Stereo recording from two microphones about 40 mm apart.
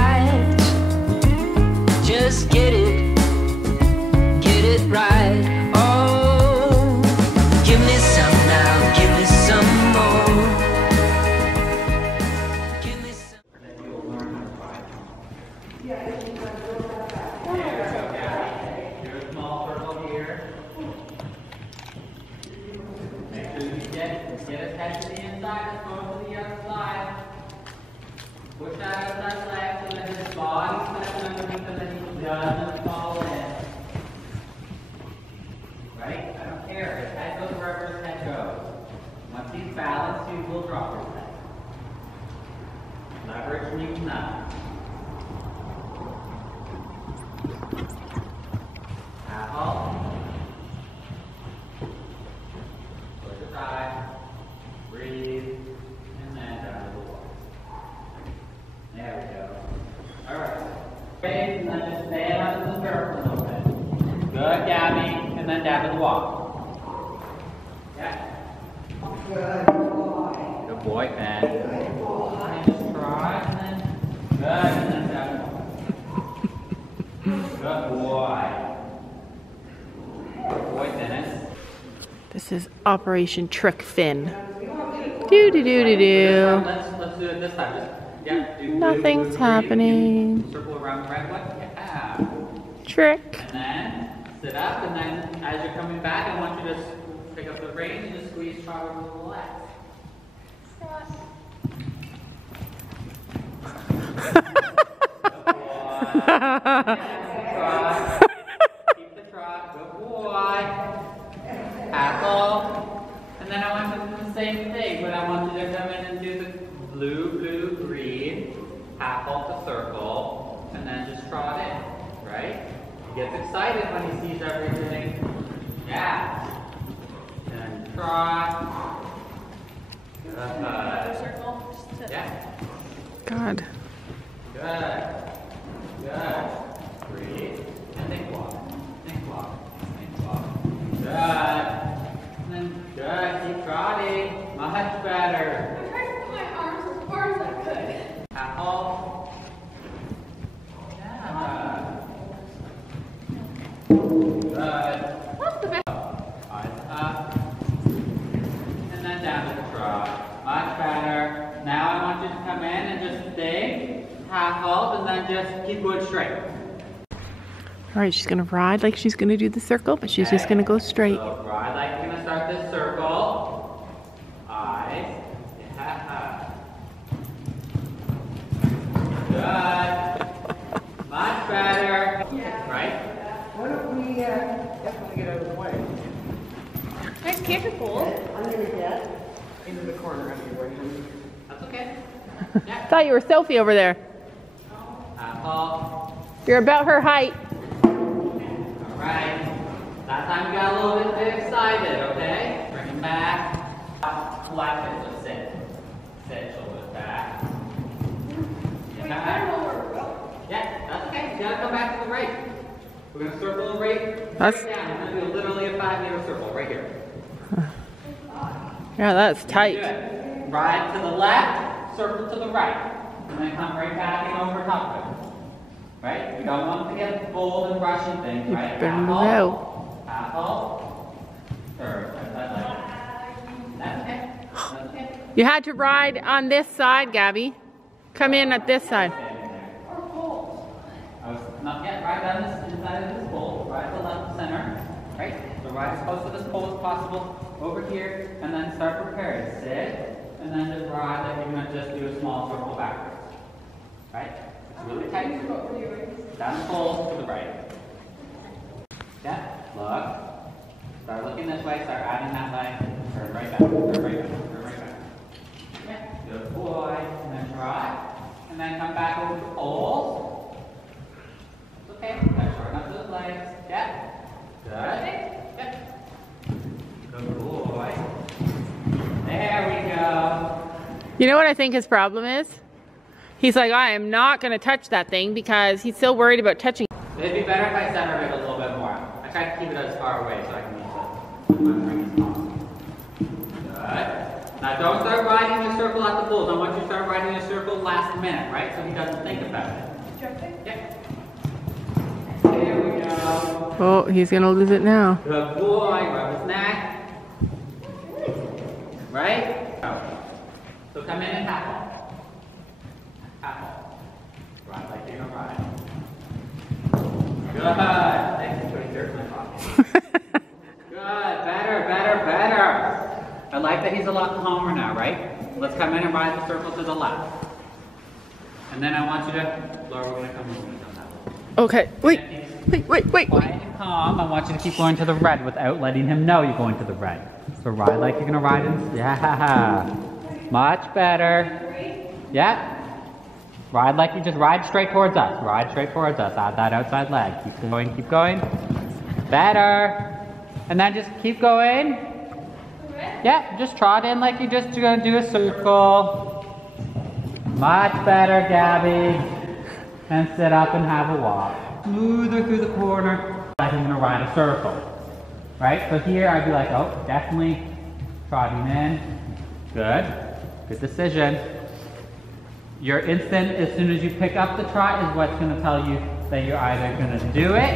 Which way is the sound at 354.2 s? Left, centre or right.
Right.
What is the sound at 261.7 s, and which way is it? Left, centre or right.
A man's voice, right.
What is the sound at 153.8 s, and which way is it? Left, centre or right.
Music, centre.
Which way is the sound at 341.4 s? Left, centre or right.
Centre.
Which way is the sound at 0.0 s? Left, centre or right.
Centre.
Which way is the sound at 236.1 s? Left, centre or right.
Right.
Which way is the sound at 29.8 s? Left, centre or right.
Left.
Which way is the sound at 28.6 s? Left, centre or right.
Centre.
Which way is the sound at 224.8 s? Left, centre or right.
Centre.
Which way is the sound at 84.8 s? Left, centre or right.
Centre.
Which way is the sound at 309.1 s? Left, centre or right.
Centre.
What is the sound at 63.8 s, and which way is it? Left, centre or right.
Clip-clop, centre.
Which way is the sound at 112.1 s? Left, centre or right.
Right.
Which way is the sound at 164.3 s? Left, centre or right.
Left.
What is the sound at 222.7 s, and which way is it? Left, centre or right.
Speech, centre.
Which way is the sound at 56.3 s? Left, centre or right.
Centre.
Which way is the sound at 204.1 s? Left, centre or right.
Centre.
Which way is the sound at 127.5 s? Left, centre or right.
Centre.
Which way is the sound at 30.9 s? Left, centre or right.
Centre.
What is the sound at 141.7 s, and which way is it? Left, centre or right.
Clip-clop, centre.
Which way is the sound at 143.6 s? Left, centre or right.
Centre.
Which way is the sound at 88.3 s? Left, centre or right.
Right.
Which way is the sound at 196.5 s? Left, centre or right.
Right.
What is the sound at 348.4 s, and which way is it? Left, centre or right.
Clip-clop, centre.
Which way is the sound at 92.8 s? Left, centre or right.
Centre.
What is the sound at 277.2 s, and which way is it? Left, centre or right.
Clip-clop, centre.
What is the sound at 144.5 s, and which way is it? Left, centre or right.
Music, left.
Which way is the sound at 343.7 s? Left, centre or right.
Right.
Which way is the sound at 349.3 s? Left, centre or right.
Right.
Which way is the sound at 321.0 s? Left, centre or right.
Centre.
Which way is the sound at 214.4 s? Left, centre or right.
Right.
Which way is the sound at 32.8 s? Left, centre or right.
Centre.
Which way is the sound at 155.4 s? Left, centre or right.
Right.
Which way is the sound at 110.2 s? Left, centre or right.
Left.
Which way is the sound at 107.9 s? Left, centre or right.
Centre.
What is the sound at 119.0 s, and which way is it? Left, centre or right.
A man's voice, right.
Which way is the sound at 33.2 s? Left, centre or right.
Centre.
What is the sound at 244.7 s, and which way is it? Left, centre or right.
Clip-clop, centre.